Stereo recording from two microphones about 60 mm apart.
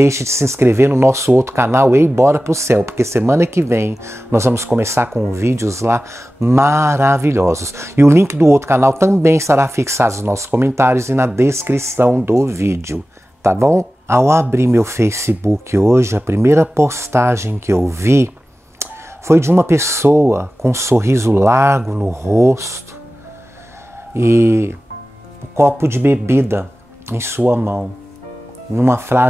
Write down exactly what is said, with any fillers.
deixe de se inscrever no nosso outro canal, Ei Bora Pro Céu, porque semana que vem nós vamos começar com vídeos lá maravilhosos. E o link do outro canal também estará fixado nos nossos comentários e na descrição do vídeo, tá bom? Ao abrir meu Facebook hoje, a primeira postagem que eu vi foi de uma pessoa com um sorriso largo no rosto e um copo de bebida em sua mão, numa frase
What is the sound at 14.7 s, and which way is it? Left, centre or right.
Speech, right.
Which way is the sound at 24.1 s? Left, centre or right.
Right.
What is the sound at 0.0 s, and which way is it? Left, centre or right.
Speech, right.